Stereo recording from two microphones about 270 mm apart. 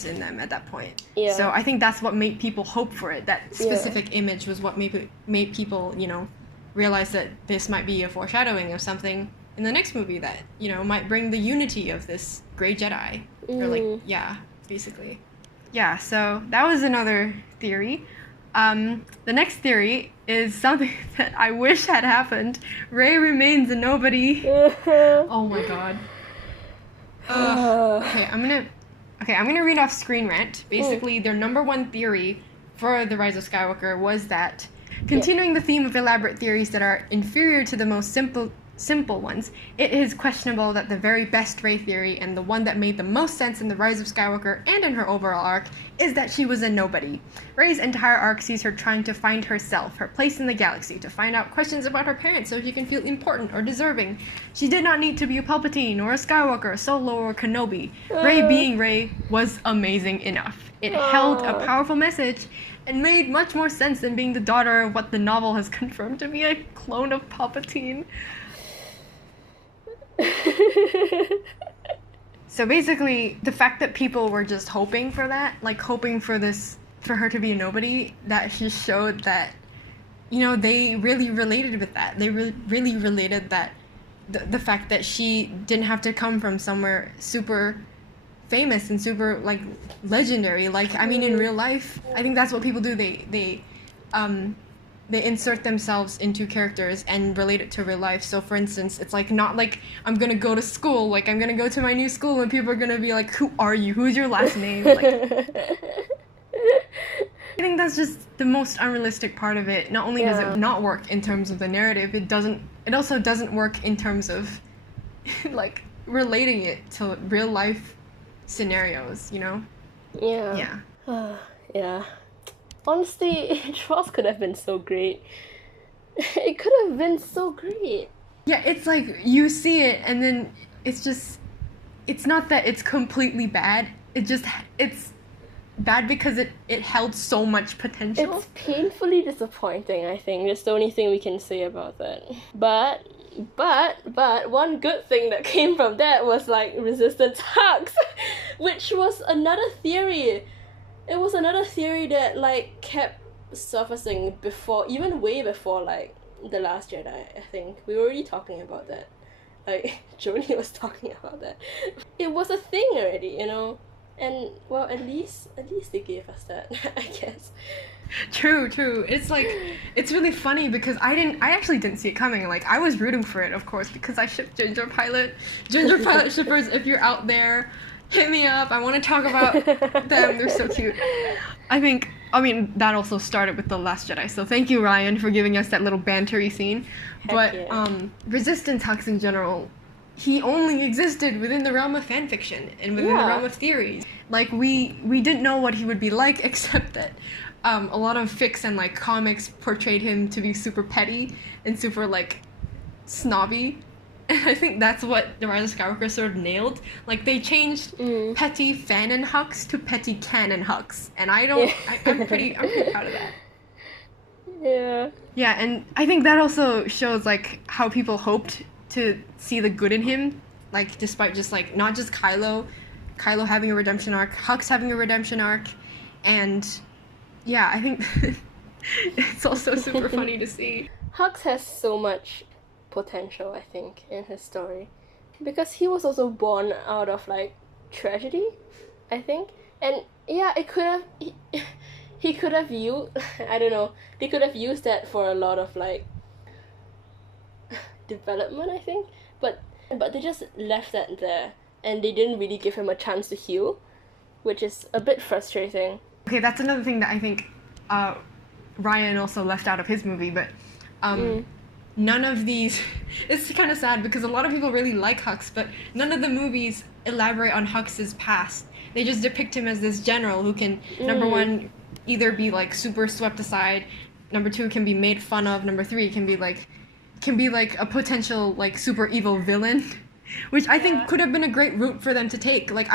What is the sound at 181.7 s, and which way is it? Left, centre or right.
A woman's voice, centre.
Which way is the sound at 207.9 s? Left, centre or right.
Centre.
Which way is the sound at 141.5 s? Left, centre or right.
Centre.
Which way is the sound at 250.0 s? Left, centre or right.
Centre.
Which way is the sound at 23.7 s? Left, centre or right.
Centre.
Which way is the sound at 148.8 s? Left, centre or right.
Centre.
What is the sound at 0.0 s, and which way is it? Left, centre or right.
A woman's voice, centre.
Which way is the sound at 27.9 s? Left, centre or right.
Centre.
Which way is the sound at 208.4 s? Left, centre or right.
Centre.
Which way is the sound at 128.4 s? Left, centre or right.
Centre.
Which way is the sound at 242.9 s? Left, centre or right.
Centre.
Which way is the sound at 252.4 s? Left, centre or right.
Right.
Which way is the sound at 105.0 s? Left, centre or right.
Centre.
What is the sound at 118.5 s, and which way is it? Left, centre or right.
A woman's voice, centre.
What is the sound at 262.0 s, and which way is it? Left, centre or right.
A woman's voice, centre.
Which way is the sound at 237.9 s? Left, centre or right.
Centre.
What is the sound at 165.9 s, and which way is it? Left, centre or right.
Speech, centre.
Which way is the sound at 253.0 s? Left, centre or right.
Centre.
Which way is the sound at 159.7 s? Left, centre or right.
Centre.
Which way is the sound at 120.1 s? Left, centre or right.
Centre.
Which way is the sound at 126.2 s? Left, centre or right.
Centre.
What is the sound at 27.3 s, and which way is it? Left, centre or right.
A woman's voice, centre.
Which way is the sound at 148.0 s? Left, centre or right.
Right.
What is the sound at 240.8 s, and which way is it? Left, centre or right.
Speech, right.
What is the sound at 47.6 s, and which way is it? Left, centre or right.
A woman's voice, centre.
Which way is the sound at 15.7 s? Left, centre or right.
Centre.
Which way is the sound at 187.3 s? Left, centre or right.
Centre.